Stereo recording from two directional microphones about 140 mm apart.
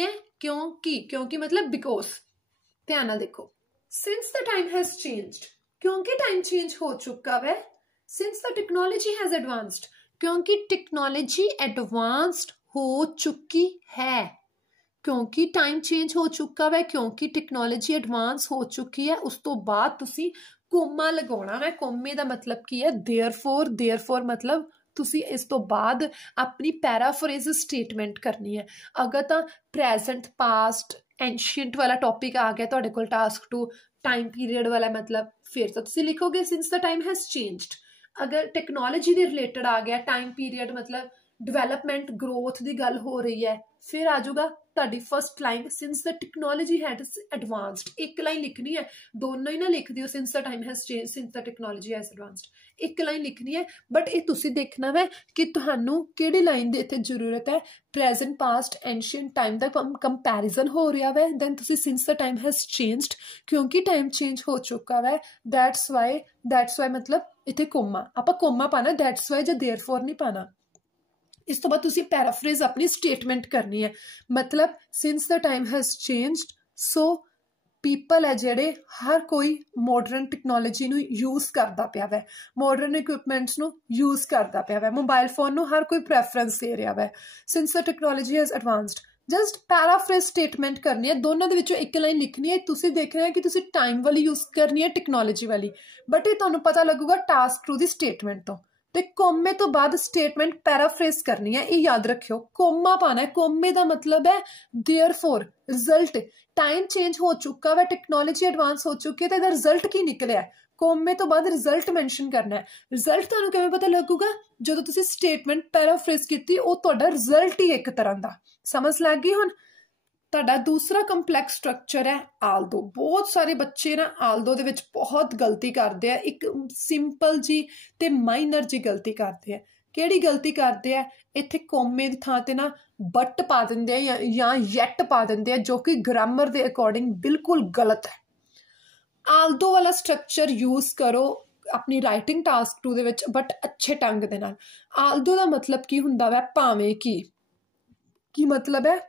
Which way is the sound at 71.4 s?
50° left (ahead or behind).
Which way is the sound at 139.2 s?
50° left (ahead or behind).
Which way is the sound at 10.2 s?
30° left (ahead or behind).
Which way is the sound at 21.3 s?
5° right (ahead or behind).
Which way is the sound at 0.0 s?
Centre (ahead or behind).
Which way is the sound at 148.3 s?
30° left (ahead or behind).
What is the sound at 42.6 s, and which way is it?
A woman's voice, 20° left (ahead or behind).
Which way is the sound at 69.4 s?
15° left (ahead or behind).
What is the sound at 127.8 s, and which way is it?
Speech, 55° left (ahead or behind).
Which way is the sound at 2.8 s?
20° left (ahead or behind).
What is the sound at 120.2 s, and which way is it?
Speech, 60° left (ahead or behind).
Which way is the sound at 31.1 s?
15° right (ahead or behind).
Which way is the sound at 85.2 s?
15° left (ahead or behind).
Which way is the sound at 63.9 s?
35° left (ahead or behind).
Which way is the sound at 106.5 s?
30° left (ahead or behind).